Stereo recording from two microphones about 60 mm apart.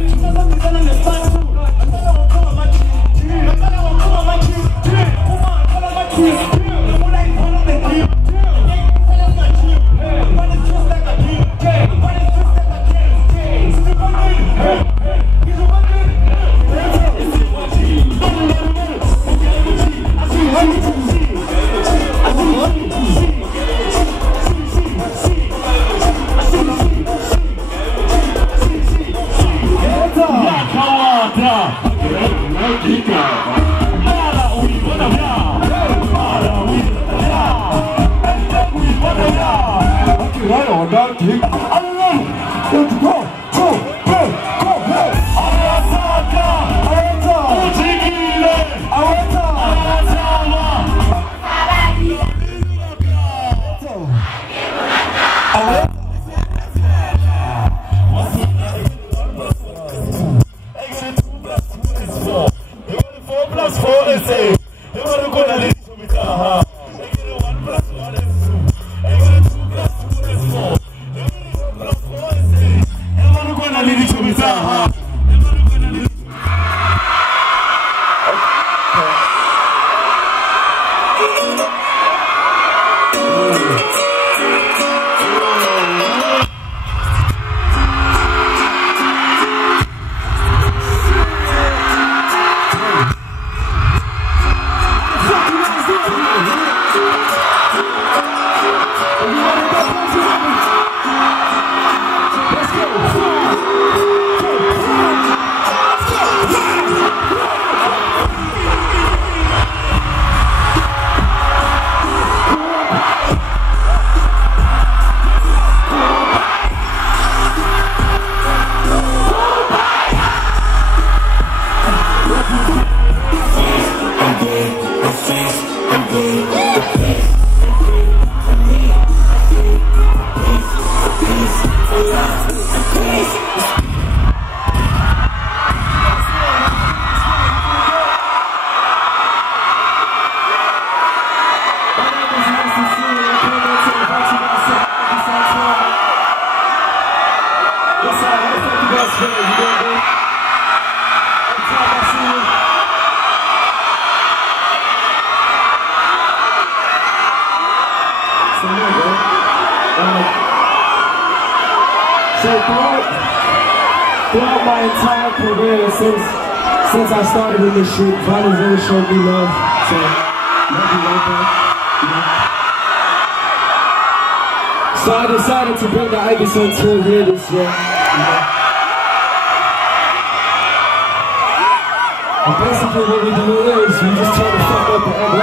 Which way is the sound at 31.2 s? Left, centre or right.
Left.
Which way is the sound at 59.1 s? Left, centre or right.
Left.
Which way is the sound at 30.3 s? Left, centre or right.
Left.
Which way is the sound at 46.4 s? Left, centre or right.
Left.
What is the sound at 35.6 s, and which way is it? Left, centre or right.
Music, left.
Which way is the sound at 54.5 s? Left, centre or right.
Left.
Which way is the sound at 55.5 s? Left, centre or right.
Centre.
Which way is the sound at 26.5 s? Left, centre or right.
Left.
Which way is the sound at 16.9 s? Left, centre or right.
Left.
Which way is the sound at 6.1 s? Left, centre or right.
Right.